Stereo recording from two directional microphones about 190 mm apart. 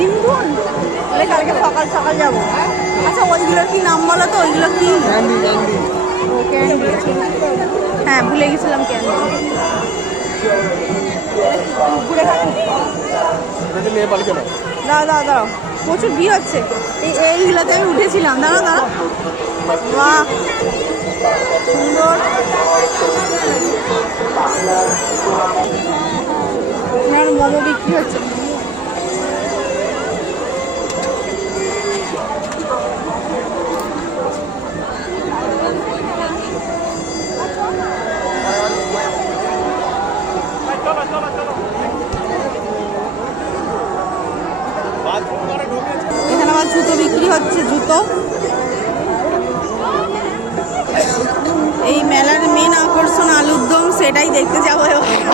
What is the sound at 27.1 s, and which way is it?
Chatter, 30° left (ahead or behind).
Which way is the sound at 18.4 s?
20° right (ahead or behind).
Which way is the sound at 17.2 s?
25° right (ahead or behind).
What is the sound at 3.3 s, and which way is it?
Speech, 15° right (ahead or behind).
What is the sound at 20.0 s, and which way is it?
Speech, 10° right (ahead or behind).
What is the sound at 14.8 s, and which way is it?
Speech, 10° right (ahead or behind).